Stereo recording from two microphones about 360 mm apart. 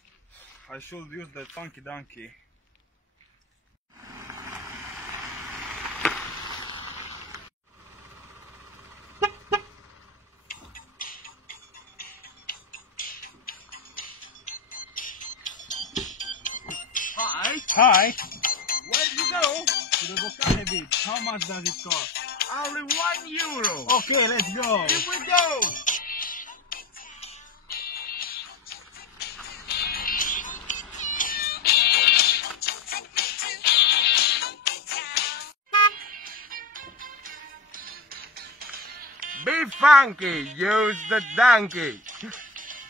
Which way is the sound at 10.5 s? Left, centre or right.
Left.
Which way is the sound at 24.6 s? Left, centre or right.
Left.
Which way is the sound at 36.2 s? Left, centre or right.
Right.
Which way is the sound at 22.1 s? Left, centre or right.
Left.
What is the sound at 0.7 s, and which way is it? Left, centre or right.
Speech, centre.